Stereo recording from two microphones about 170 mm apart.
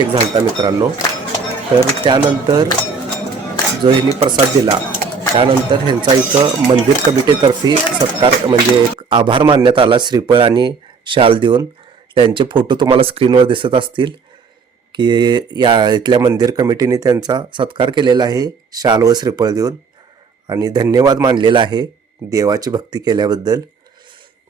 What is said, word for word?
झालता मित्रांनो. तर त्यानंतर जो ह्यांनी प्रसाद दिला त्यानंतर ह्यांचा इथं मंदिर कमिटीतर्फे सत्कार म्हणजे एक आभार मानण्यात आला श्रीफळ आणि शाल देऊन. त्यांचे फोटो तुम्हाला स्क्रीनवर दिसत असतील की या इथल्या मंदिर कमिटीने त्यांचा सत्कार केलेला आहे शाल व श्रीफळ देऊन आणि धन्यवाद मानलेला आहे देवाची भक्ती केल्याबद्दल.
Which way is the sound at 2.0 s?
25° right (ahead or behind).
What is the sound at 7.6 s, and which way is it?
Speech, 25° right (ahead or behind).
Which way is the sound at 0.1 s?
25° right (ahead or behind).